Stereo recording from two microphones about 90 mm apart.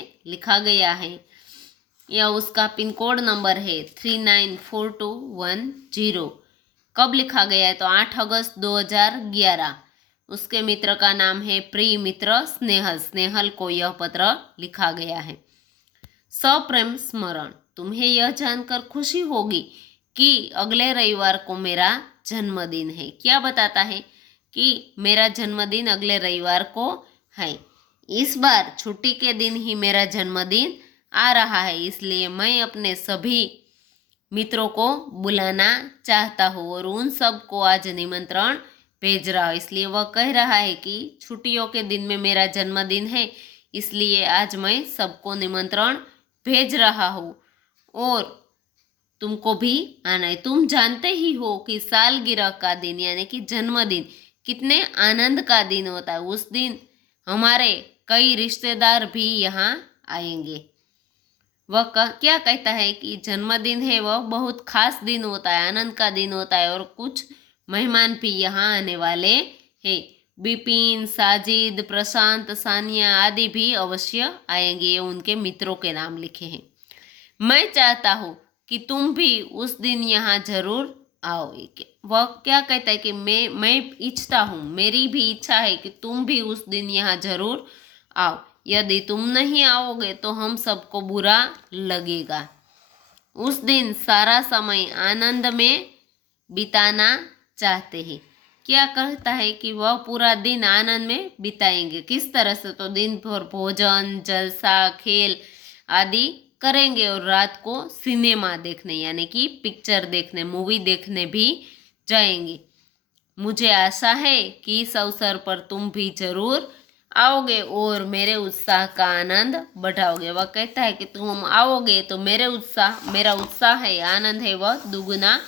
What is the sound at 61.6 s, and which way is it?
Speech, 50° right (ahead or behind).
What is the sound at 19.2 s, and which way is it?
Speech, 45° right (ahead or behind).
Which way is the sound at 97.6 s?
35° right (ahead or behind).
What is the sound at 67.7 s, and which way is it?
A woman's voice, 50° right (ahead or behind).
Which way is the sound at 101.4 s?
45° right (ahead or behind).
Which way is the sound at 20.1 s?
30° right (ahead or behind).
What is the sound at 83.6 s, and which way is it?
A woman's voice, 40° right (ahead or behind).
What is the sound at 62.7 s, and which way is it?
Speech, 40° right (ahead or behind).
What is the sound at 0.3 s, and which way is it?
A woman's voice, 55° right (ahead or behind).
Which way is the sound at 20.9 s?
25° right (ahead or behind).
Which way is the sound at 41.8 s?
35° right (ahead or behind).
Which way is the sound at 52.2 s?
35° right (ahead or behind).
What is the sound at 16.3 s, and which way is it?
A woman's voice, 50° right (ahead or behind).